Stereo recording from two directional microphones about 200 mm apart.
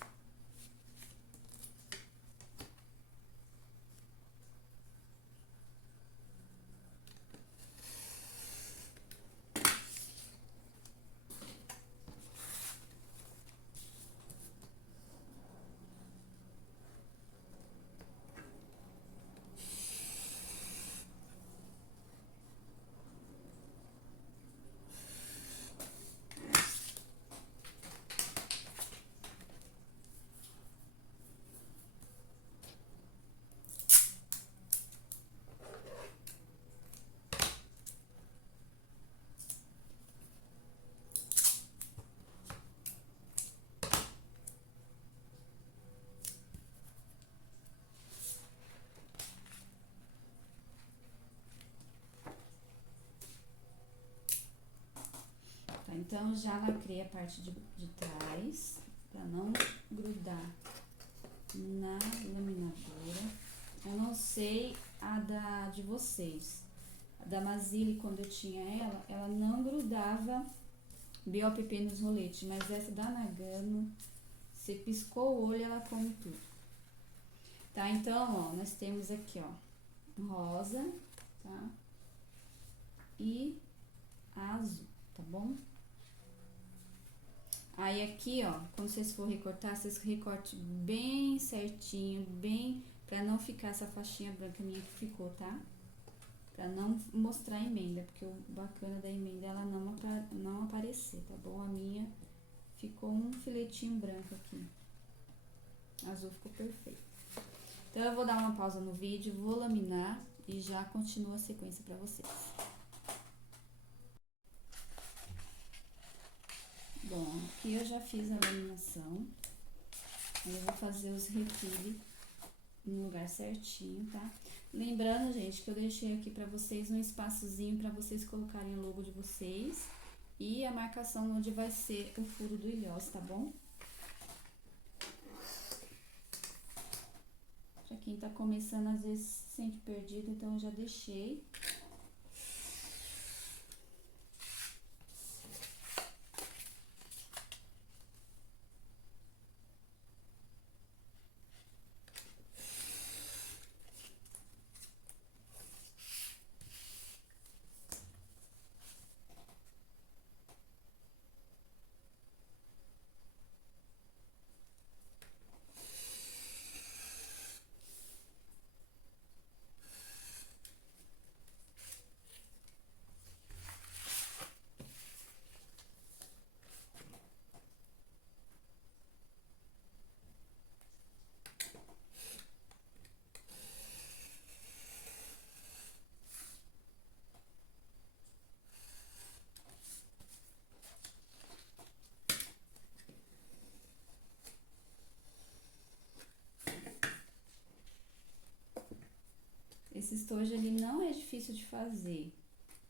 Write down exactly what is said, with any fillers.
Então, já lacrei a parte de, de trás, pra não grudar na laminadora. Eu não sei a da de vocês. A da Mazili, quando eu tinha ela, ela não grudava B O P P nos roletes. Mas essa da Nagano, você piscou o olho, ela come tudo. Tá? Então, ó, nós temos aqui, ó, rosa, tá? E azul, tá bom? Aí aqui, ó, quando vocês for recortar, vocês recortem bem certinho, bem, pra não ficar essa faixinha branca minha que ficou, tá? Pra não mostrar a emenda, porque o bacana da emenda é ela não, não aparecer, tá bom? A minha ficou um filetinho branco aqui. Azul ficou perfeito. Então, eu vou dar uma pausa no vídeo, vou laminar e já continuo a sequência pra vocês. Bom, aqui eu já fiz a laminação. Aí eu vou fazer os refile no lugar certinho, tá? Lembrando, gente, que eu deixei aqui pra vocês um espaçozinho pra vocês colocarem o logo de vocês e a marcação onde vai ser o furo do ilhós, tá bom? Pra quem tá começando, às vezes se sente perdido, então eu já deixei. Esse estojo, ele não é difícil de fazer,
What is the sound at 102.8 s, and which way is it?
A woman's voice, 30° right (ahead or behind).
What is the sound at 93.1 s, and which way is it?
A woman's voice, 35° right (ahead or behind).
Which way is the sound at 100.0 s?
30° right (ahead or behind).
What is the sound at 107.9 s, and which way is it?
A woman's voice, 35° right (ahead or behind).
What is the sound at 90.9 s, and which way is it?
A woman's voice, 35° right (ahead or behind).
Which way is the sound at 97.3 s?
30° right (ahead or behind).